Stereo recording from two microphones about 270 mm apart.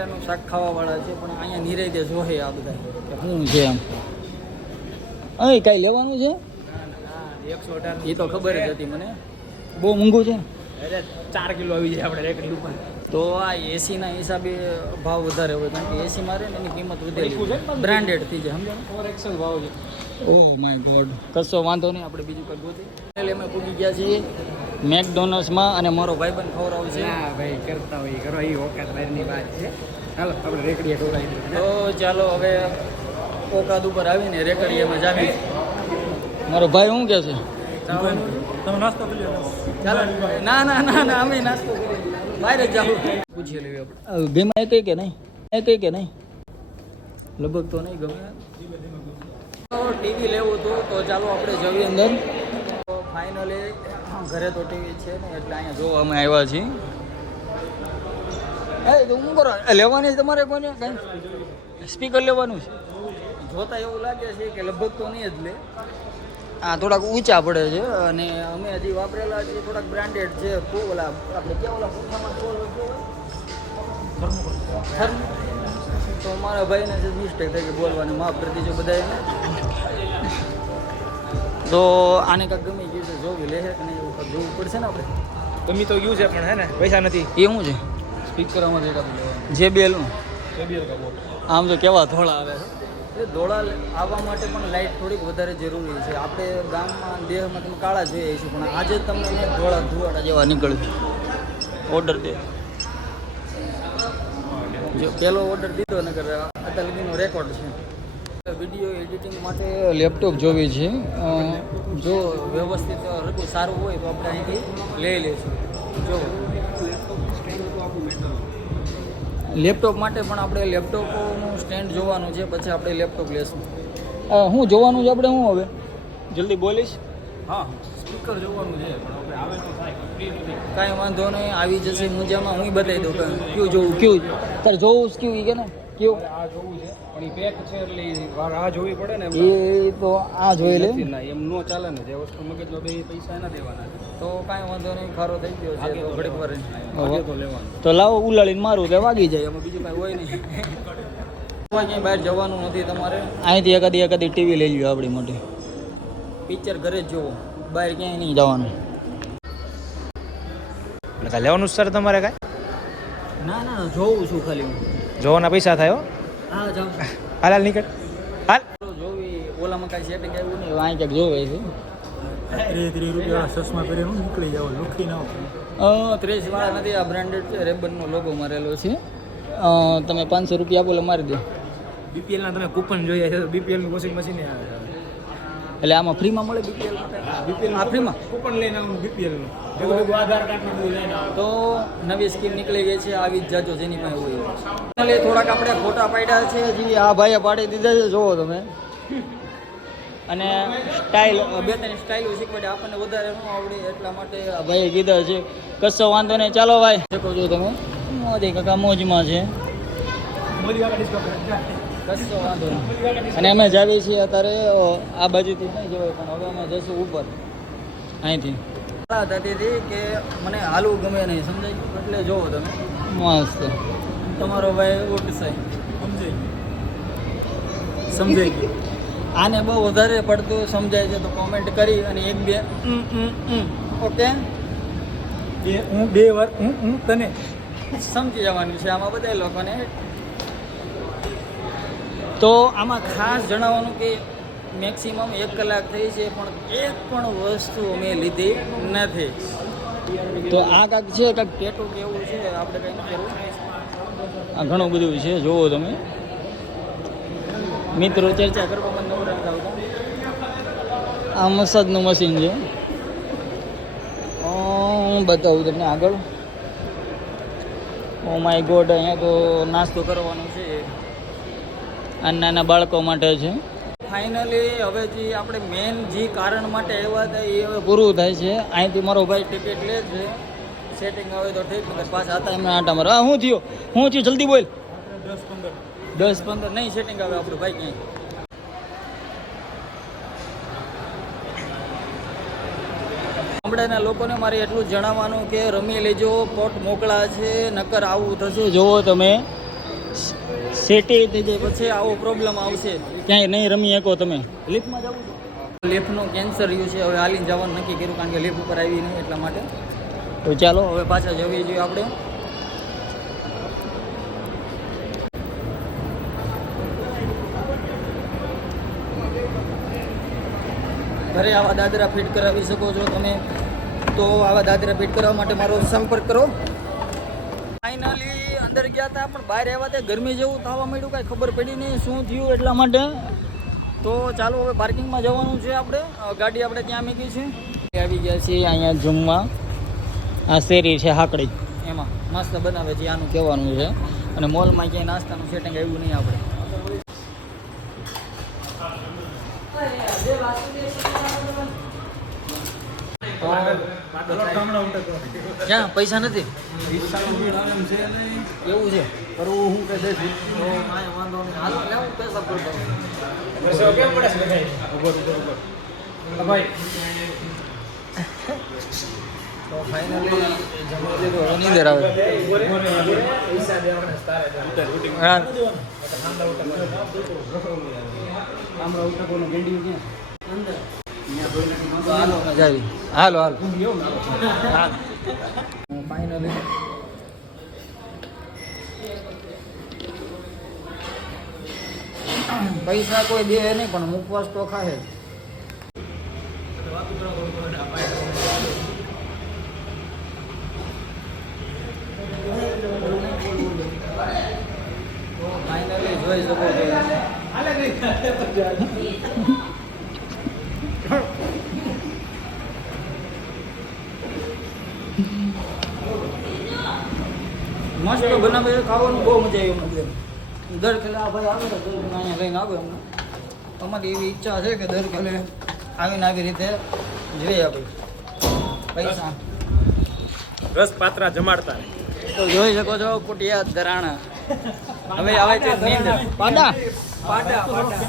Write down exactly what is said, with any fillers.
શાક ખાવાવાળા છે પણ અહીંયા નિરાયતે જોહે આ બધા કે શું છે એમ. અહીં કાંઈ લેવાનું છે? એકસો અઢાર એ તો ખબર જ હતી મને. બહુ મોંઘું છે. અરે ચાર કિલો આવી જાય આપણે રેકડી ઉપર. તો આ એસીના હિસાબે ભાવ વધારે હોય કારણ કે એસી મારે ને એની કિંમત વધેલી બ્રાન્ડેડ થઈ જાય સમજો. ફોર એક્સેલ ભાવ છે. Oh my God. કશો વાંધો નહીં આપણે બીજું કંઈ ગોતી. એટલે અમે પૂગી ગયા છીએ મેકડોનલ્ડ્સમાં અને મારો ભાઈબંધ ખવડાવે છે. હા ભાઈ કરતા હોય કરો એ ઓકાત બહારની વાત છે. ચાલો આપણે રેકડીએ ખવડાવી દઈએ. તો ચાલો હવે ઓકાત ઉપર આવીને રેકડીયામાં જાવી. મારો ભાઈ શું કહે છે? તમે નાસ્તો કરી લો. ચાલો. ના ના ના ના અમે નાસ્તો કરી બહાર જ જાવ. પૂછી લેવી આપણે ગમે કઈ કે નહીં એ કઈ કે નહીં લગભગ તો નહીં ગમે. ટીવી લેવું હતું તો ચાલો આપણે જઈએ અંદર. તો ફાઇનલી ઘરે તો ટીવી છે ને એટલે અહીંયા જોવા અમે આવ્યા છીએ. એ તો હું કરો લેવાની તમારે કોને કાંઈ સ્પીકર લેવાનું છે? જોતા એવું લાગે છે કે લગભગ તો નહીં જ લે. આ થોડાક ઊંચા પડે છે અને અમે હજી વાપરેલા છીએ થોડાક બ્રાન્ડેડ છે. ઓલા આપણે ક્યાં ઓલા પૂછામાં તો મારા ભાઈને જે મિસ્ટેક થઈ કે બોલવાની માફ કરી દીજો બધાને. તો આને કાંઈક ગમી ગયું છે જોવી લે કે નહીં એવું જોવું પડશે ને આપણે. ગમી તો ગયું છે પણ હે ને પૈસા નથી. એ શું છે? સ્પીકર અમારે જે બેલનું જે બેલ આમ તો કેવા થોડા આવે છે. એ ધોળા આવવા માટે પણ લાઇટ થોડીક વધારે જરૂરી છે. આપણે ગામમાં દેહમાં તમે કાળા જોઈએ છીએ પણ આજે તમને ધોળા ધુવાડા જેવા નીકળ્યું. ઓર્ડર દે જો પહેલો ઓર્ડર દીધો ને કે અત્યાર લગીનો રેકોર્ડ છે. વિડીયો એડિટિંગ માટે લેપટોપ જોવી છે. જો વ્યવસ્થિત રકું સારું હોય તો આપણે અહીંથી લઈ લઈશું. જો લેપટોપ માટે પણ આપણે લેપટોપનું સ્ટેન્ડ જોવાનું છે પછી આપણે લેપટોપ લેશું. શું જોવાનું છે આપણે? શું હવે જલ્દી બોલીશ? હા સ્પીકર જોવાનું છે પણ આપણે આવે તો થાય. કાંઈ વાંધો નહીં આવી જશે મુજામાં. હું બતાવી દઉં કયું જોવું કયું તારે જોવું કયું એ કે ને કયું આ જોવું છે પણ એ પેક છે એટલે આ જોવી પડે ને. એ તો આ જોઈ લે એમ નો ચાલે ને. જે વસ્તુ મગજમાં બે પૈસા એના દેવાના તો કાંઈ વાંધો નહીં. ખારો થઈ ગયો છે તો ઘડીક વાર તો લેવાનું. તો લાવો ઉલાળીને મારું તે વાગી જાય. એમાં બીજું કાંઈ હોય નહીં. ક્યાંય બહાર જવાનું નથી તમારે. અહીંથી એકાદી એકાદી ટીવી લઈ લ્યો આપણી મોટી. પિક્ચર ઘરે જ જોવો બહાર ક્યાંય નહીં જવાનું. એટલે કાંઈ લેવાનું સર તમારે કાંઈ? ના ના જોઉં છું ખાલી. જોવાના પૈસા થાય? હા જાઉં. હાલ હાલ નીકળ હાલ. જોવી ઓલામાં કાંઈ સેટિંગ આવ્યું નહીં. અહીં ક્યાંક જોવે છે. ત્રીસ ત્રીસ રૂપિયા ચશ્મા પહેરીને નીકળી જાવ લુખી ના. ત્રીસ વાળા નથી. આ બ્રાન્ડેડ છે. રેબનનો લોગો મારેલો છે. તમે પાંચસો રૂપિયા આપો એટલે મારી દો. બીપીએલના તમે કૂપન જોઈએ છે તો બીપીએલનું વોશિંગ મશીન આવે એટલે આમાં ફ્રીમાં મળે. બીપીએલ બીપીએલ આ ફ્રીમાં કૂપન લઈને આવું બીપીએલનું આધાર કાર્ડનું બધું લઈને તો નવી સ્કીમ નીકળી ગઈ છે. આવી જ જાજો જેની પાસે હોય. એટલે થોડાક આપણે ફોટા પાડ્યા છે. હજી આ ભાઈએ પાડી દીધા છે જોવો તમે. અને સ્ટાઇલ બે ત્રણ સ્ટાઇલો શીખવાડે આપણને વધારે ન આવડે એટલા માટે આ ભાઈએ કીધા છે. કશો વાંધો નહીં. ચાલો ભાઈ શકો છો તમે. મોદી કાકા મોજમાં છે. કશો વાંધો નહીં. અને અમે જાવીએ છીએ અત્યારે આ બાજુથી નહીં જવાય પણ હવે અમે જઈશું ઉપર અહીંથી. થતી હતી કે મને હાલવું ગમે નહીં સમજાય એટલે જોવો તમે. મસ્ત તમારો ભાઈ ઉઠશે સમજાય સમજાઈ ગયું. આને બહુ વધારે પડતું સમજાય છે તો કોમેન્ટ કરી અને એક બે ઓકે બે હું બે વાર હું હું તને સમજી જવાનું છે આમાં બધા લોકોને. તો આમાં ખાસ જણાવવાનું કે મેક્સિમમ એક કલાક થઈ છે પણ એક પણ વસ્તુ અમે લીધી નથી. તો આ કાંઈક છે, કાંઈક ટેટુ કેવું છે, આપણે કંઈ ન કરવું. આ ઘણું બધું છે, જોવો તમે મિત્રો. ચર્ચા કરવા મને નવરા નથી આવતા. આ મસાજનું મશીન છે, હું બતાવું તમને આગળ. ઓ માય ગોડ, અહીંયા તો નાસ્તો કરવાનો છે, આ નાના બાળકો માટે છે. ફાઇનલી હવે જે આપણે મેન જે કારણ માટે આવ્યા હતા એ હવે પૂરું થાય છે. અહીંથી મારો ભાઈ ટિકિટ લે છે, સેટિંગ આવે તો ઠીક, પાછા હતા એમના આટા મારા. હા, શું થયું શું થયું જલ્દી બોલ. દસ પંદર દસ પંદર નહીં સેટિંગ આવે આપણું ભાઈ ક્યાંય. ગામડાના લોકોને મારે એટલું જણાવવાનું કે રમી લેજો, પોટ મોકળા છે, નકર આવું થશે. જોવો તમે સેટી થઈ જાય પછી આવો પ્રોબ્લેમ આવશે, ક્યાંય નહીં રમી શકો તમે. લિફ્ટમાં જવું છે, લિફ્ટનું કેન્સર રહ્યું છે, હવે હાલીને જવાનું નક્કી કર્યું કારણ કે લિફ્ટ ઉપર આવી નહીં એટલા માટે. તો ચાલો હવે પાછા જવી જોઈએ આપણે. ઘરે આવા દાદરા ફિટ કરાવી શકો છો તમે. તો આવા દાદરા ફિટ કરવા માટે મારો સંપર્ક કરો. ફાઇનલી અંદર ગયા હતા પણ બહાર આવ્યા હતા, ગરમી જેવું થવા માંડ્યું, કાંઈ ખબર પડી નહીં શું થયું એટલા માટે. તો ચાલો હવે પાર્કિંગમાં જવાનું છે આપણે. ગાડી આપણે ત્યાં મૂકી છે. આવી ગયા છીએ અહીંયા જમવા. આ શેરી છે હાકડી, એમાં મસ્ત બનાવે છે, આનું કહેવાનું છે. અને મોલમાં ક્યાંય નાસ્તાનું સેટિંગ આવ્યું નહીં આપણે. ક્યાં પૈસા નથી એવું છે કરવું હું કહે છે તો વાંધો નહીં. હાલો લેવું પૈસા કરતો કેમ પડે ભાઈ. તો ફાઇનલી જમી લીધું, હવે નીંદર આવે. હાલો હાલો ફાઇનલી પૈસા કોઈ દે નહીં પણ મુખવાસ તો ખાય. તો ફાઇનલી જોઈ શકો છો મસ્ત બનાવે, ખાવાનું બહુ મજા આવી અમને. દર ખેલે આ ભાઈ આવે તો અહીંયા લઈને આવે અમને. અમારી એવી ઈચ્છા છે કે દર ખેલે આવીને આવી રીતે જોઈએ આપણે પૈસા રસ પાત્રા જમાડતા. તો જોઈ શકો છો કુટિયા ધરાણા. હવે આવે છે નીંદ. પાડા પાડા પાડા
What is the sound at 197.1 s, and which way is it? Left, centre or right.
A man's voice, centre.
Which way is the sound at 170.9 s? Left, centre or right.
Centre.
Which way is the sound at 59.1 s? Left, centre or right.
Centre.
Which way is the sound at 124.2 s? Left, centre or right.
Centre.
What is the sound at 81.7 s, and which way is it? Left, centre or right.
Speech, centre.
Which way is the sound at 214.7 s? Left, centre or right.
Right.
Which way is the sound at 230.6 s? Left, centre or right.
Centre.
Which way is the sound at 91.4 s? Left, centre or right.
Centre.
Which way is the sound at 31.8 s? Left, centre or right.
Centre.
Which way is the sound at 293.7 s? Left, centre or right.
Centre.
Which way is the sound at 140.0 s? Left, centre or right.
Centre.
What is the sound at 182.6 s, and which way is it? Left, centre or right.
Speech, right.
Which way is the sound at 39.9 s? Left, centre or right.
Centre.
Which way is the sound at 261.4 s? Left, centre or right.
Centre.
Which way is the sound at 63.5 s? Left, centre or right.
Centre.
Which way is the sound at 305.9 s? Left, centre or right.
Centre.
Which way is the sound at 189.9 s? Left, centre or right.
Centre.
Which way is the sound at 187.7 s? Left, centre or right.
Centre.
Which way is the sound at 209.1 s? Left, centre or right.
Centre.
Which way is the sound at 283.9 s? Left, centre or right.
Centre.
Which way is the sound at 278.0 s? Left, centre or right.
Centre.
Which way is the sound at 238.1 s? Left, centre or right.
Centre.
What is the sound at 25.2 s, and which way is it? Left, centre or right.
A man's voice, centre.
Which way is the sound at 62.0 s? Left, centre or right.
Centre.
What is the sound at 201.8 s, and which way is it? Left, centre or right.
Speech, centre.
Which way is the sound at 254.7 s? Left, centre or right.
Centre.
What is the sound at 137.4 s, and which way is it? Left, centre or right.
Speech, centre.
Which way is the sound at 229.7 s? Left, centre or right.
Centre.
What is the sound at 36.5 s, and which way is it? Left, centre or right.
A man's voice, centre.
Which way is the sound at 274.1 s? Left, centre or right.
Centre.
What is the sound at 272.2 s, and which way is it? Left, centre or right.
Speech, centre.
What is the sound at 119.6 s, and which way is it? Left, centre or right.
Speech, centre.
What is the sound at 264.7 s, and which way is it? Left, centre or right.
Mantra, right.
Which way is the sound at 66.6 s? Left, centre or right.
Centre.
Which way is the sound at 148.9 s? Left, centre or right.
Centre.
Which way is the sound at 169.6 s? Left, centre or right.
Centre.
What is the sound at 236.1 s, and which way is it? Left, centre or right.
Speech, centre.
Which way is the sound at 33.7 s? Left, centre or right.
Centre.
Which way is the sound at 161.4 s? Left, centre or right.
Centre.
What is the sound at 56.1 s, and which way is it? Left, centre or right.
Speech, centre.